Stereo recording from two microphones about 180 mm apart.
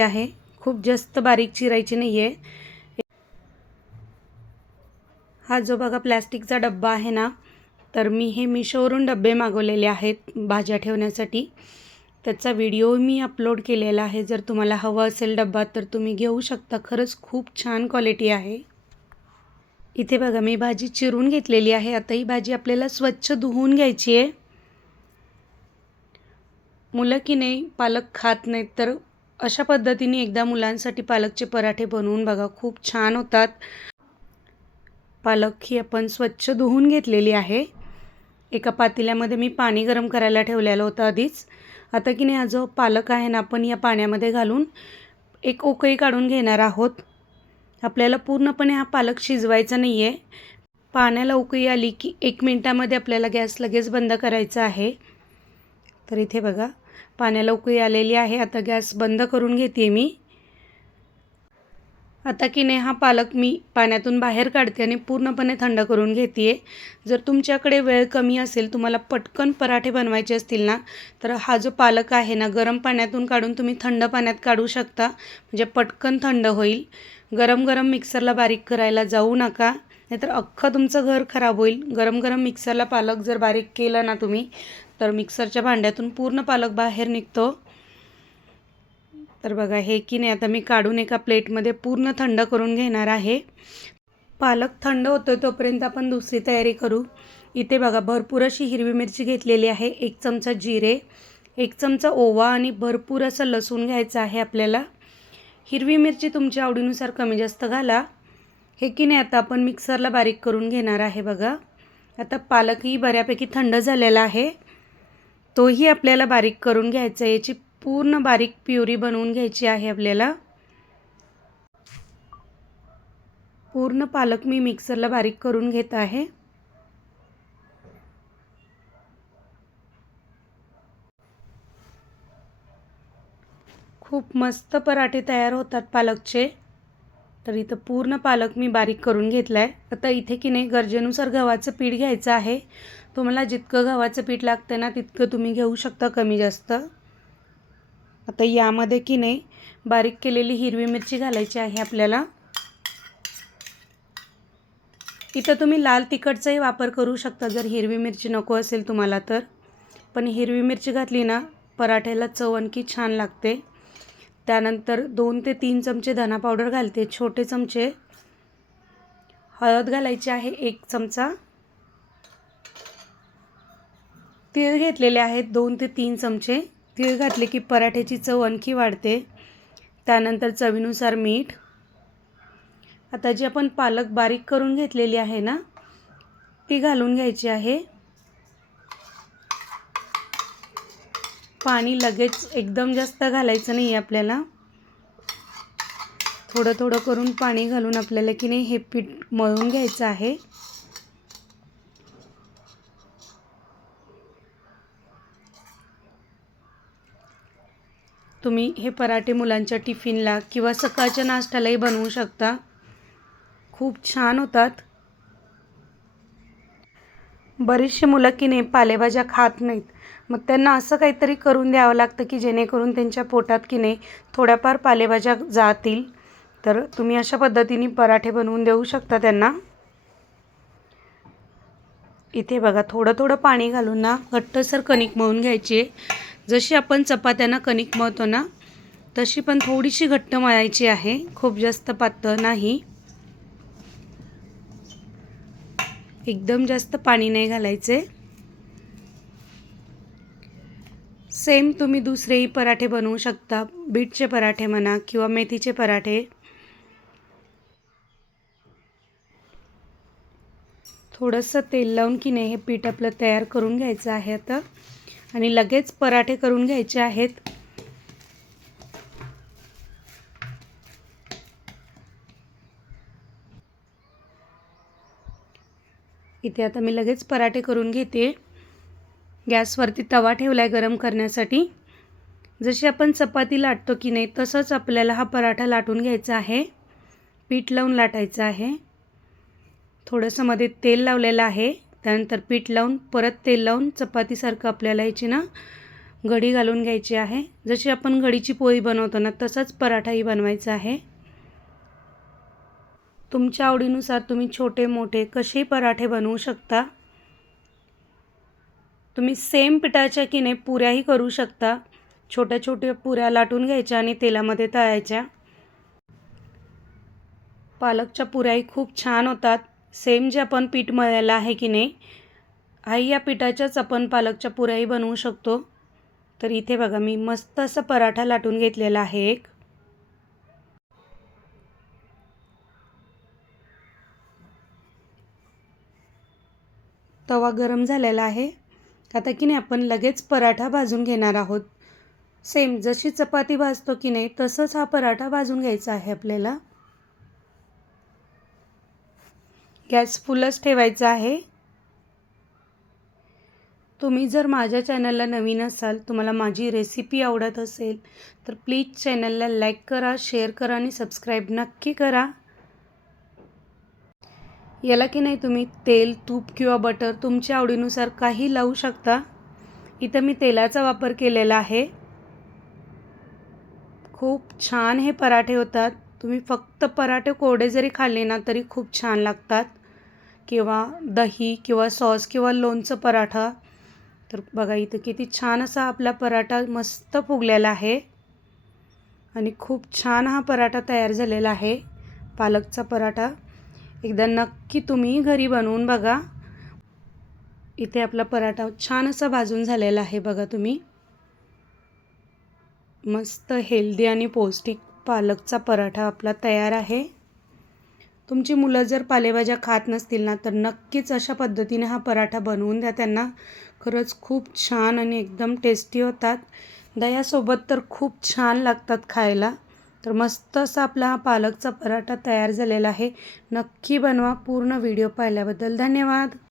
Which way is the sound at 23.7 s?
5° left (ahead or behind).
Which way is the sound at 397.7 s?
10° left (ahead or behind).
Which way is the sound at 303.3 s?
10° left (ahead or behind).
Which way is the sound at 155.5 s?
10° left (ahead or behind).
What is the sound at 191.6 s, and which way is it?
A woman's voice, 15° left (ahead or behind).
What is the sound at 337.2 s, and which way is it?
A woman's voice, 20° left (ahead or behind).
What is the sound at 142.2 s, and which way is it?
A woman's voice, 10° left (ahead or behind).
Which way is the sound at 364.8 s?
10° left (ahead or behind).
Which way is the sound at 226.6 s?
5° right (ahead or behind).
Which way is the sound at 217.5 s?
Centre (ahead or behind).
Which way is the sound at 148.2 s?
25° left (ahead or behind).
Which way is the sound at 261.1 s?
10° left (ahead or behind).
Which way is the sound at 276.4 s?
10° left (ahead or behind).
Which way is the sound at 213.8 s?
10° left (ahead or behind).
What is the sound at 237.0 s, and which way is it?
Speech, centre (ahead or behind).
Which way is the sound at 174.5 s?
15° left (ahead or behind).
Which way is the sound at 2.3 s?
10° left (ahead or behind).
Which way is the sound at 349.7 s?
10° left (ahead or behind).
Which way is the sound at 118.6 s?
10° left (ahead or behind).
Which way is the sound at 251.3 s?
15° left (ahead or behind).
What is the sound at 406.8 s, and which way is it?
Speech, 15° left (ahead or behind).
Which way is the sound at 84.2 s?
25° left (ahead or behind).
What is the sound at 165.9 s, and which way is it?
A woman's voice, 10° left (ahead or behind).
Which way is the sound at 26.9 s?
10° left (ahead or behind).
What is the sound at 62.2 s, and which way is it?
A woman's voice, 5° left (ahead or behind).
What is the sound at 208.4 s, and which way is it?
A woman's voice, 5° left (ahead or behind).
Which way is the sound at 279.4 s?
5° left (ahead or behind).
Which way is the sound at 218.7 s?
10° right (ahead or behind).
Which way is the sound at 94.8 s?
10° left (ahead or behind).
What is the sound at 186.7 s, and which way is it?
A woman's voice, 15° left (ahead or behind).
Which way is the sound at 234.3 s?
5° left (ahead or behind).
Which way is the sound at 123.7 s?
15° left (ahead or behind).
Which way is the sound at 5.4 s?
15° left (ahead or behind).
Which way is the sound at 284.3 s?
5° left (ahead or behind).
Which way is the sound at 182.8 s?
15° left (ahead or behind).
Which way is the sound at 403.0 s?
5° left (ahead or behind).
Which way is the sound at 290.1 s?
10° left (ahead or behind).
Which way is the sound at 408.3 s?
15° left (ahead or behind).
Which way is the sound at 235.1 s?
15° left (ahead or behind).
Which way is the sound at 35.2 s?
10° left (ahead or behind).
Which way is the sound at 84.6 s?
10° left (ahead or behind).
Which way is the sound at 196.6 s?
20° left (ahead or behind).